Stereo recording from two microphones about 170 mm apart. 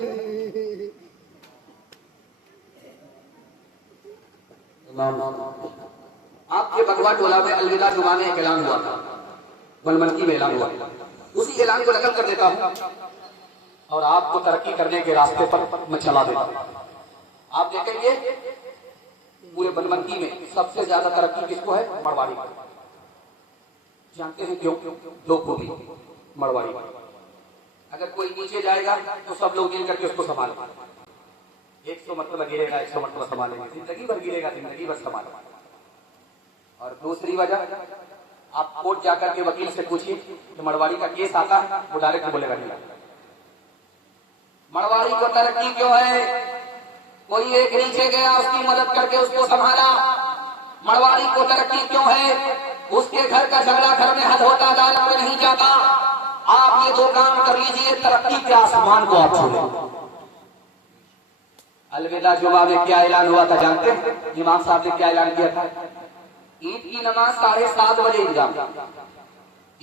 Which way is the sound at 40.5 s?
30° left (ahead or behind).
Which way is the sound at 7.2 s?
25° left (ahead or behind).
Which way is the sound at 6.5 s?
30° left (ahead or behind).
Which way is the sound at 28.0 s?
35° left (ahead or behind).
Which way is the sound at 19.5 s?
35° left (ahead or behind).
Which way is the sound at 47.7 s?
25° left (ahead or behind).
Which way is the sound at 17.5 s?
25° left (ahead or behind).